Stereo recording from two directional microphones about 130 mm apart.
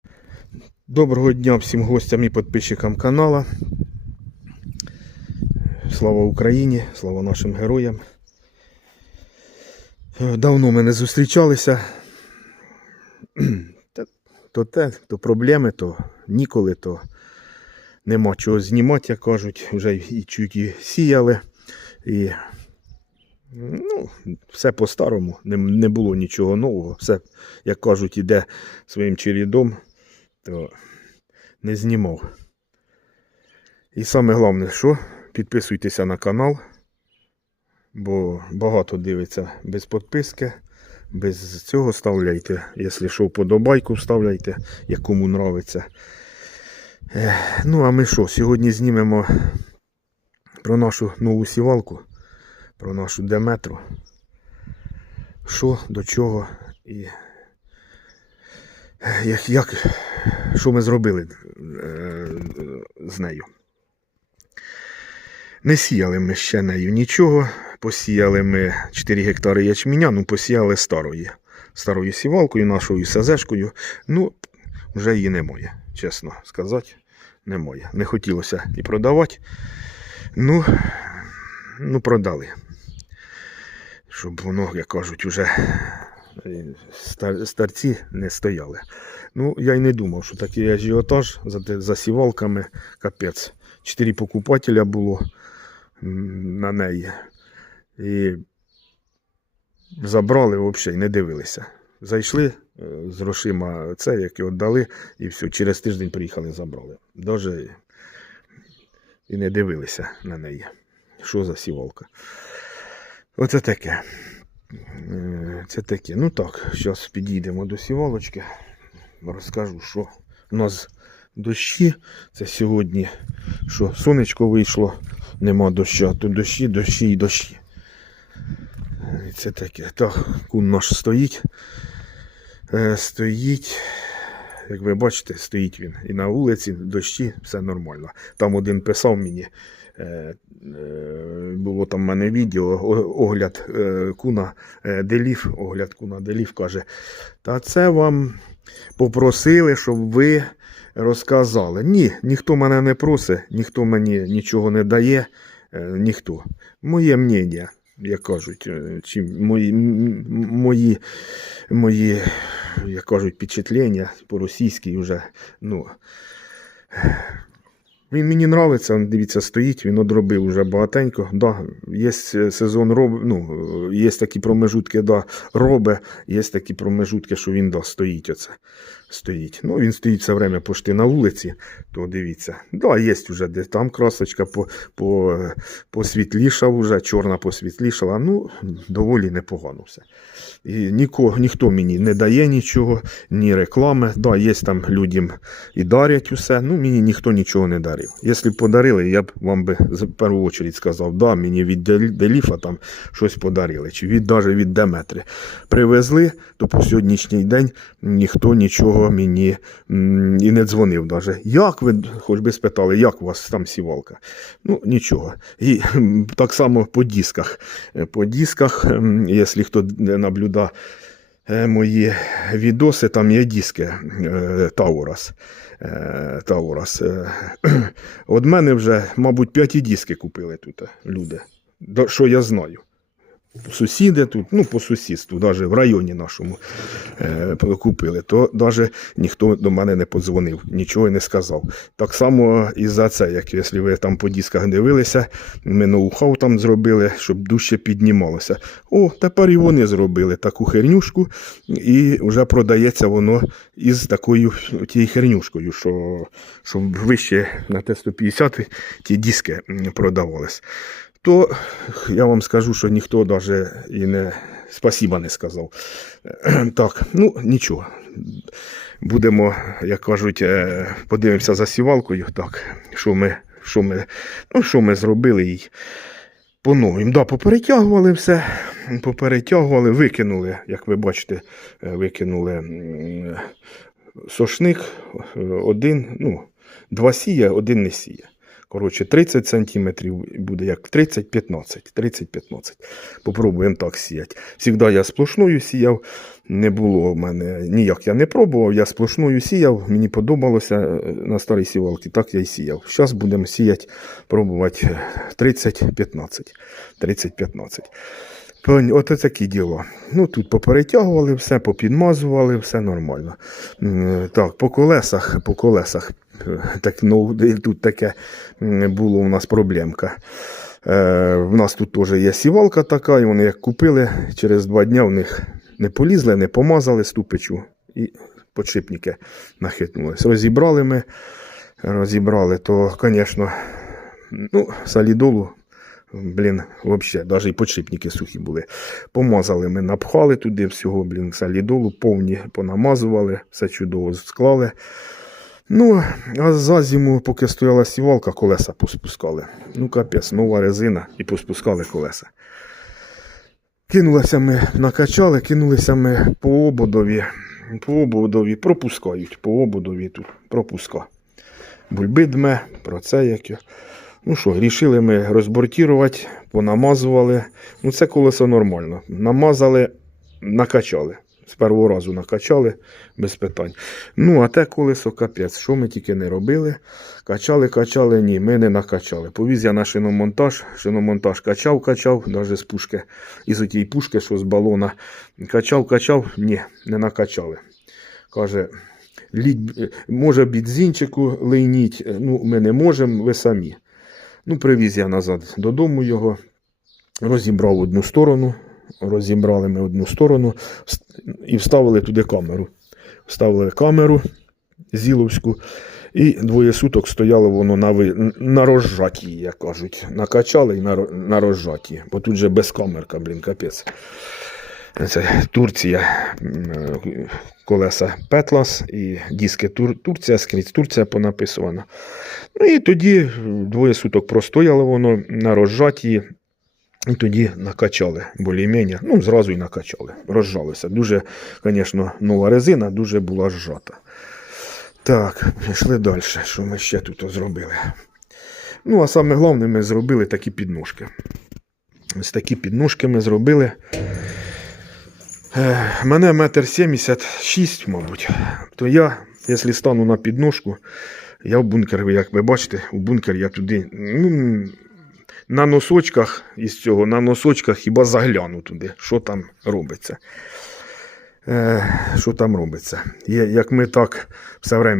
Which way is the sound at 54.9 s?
40° left (ahead or behind).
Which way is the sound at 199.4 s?
25° left (ahead or behind).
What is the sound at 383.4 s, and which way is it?
Speech, 25° left (ahead or behind).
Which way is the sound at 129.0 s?
40° left (ahead or behind).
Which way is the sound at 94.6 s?
30° left (ahead or behind).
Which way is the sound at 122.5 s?
75° left (ahead or behind).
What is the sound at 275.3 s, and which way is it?
Speech, centre (ahead or behind).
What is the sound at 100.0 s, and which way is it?
Speech, 35° left (ahead or behind).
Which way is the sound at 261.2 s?
40° left (ahead or behind).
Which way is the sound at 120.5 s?
40° left (ahead or behind).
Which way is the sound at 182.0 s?
15° left (ahead or behind).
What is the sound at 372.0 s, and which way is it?
Speech, 15° left (ahead or behind).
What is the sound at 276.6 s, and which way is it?
Speech, 10° right (ahead or behind).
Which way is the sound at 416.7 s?
35° left (ahead or behind).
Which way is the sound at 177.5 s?
40° left (ahead or behind).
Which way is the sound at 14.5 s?
30° left (ahead or behind).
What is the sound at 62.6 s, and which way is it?
Speech, 15° right (ahead or behind).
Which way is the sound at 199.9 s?
55° left (ahead or behind).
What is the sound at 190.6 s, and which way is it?
Speech, 40° left (ahead or behind).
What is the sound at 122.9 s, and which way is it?
Speech, 50° left (ahead or behind).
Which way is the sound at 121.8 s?
40° left (ahead or behind).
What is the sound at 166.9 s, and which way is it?
Speech, 20° left (ahead or behind).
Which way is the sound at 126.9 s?
35° left (ahead or behind).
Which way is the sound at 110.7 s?
45° left (ahead or behind).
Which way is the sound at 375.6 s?
35° left (ahead or behind).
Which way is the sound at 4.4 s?
50° left (ahead or behind).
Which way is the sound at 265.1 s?
50° left (ahead or behind).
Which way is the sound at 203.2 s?
75° left (ahead or behind).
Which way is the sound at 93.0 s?
35° left (ahead or behind).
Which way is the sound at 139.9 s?
50° left (ahead or behind).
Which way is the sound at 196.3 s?
55° left (ahead or behind).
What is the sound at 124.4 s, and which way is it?
Speech, 30° left (ahead or behind).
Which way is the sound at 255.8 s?
65° left (ahead or behind).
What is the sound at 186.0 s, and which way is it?
Speech, 35° left (ahead or behind).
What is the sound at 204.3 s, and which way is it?
Speech, 35° left (ahead or behind).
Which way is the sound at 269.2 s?
25° left (ahead or behind).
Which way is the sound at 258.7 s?
30° left (ahead or behind).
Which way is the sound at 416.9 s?
15° left (ahead or behind).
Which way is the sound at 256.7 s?
25° left (ahead or behind).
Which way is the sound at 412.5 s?
80° left.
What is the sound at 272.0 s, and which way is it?
Speech, 20° right (ahead or behind).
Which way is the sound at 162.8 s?
40° left (ahead or behind).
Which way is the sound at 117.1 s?
25° left (ahead or behind).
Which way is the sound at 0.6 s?
45° left (ahead or behind).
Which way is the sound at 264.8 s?
65° left (ahead or behind).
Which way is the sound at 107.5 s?
25° left (ahead or behind).